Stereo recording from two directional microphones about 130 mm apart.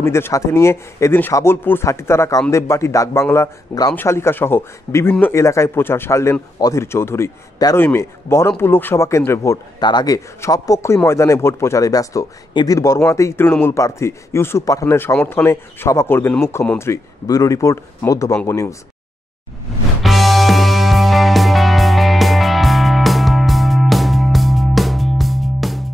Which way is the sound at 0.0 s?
20° left (ahead or behind).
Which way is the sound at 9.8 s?
35° left (ahead or behind).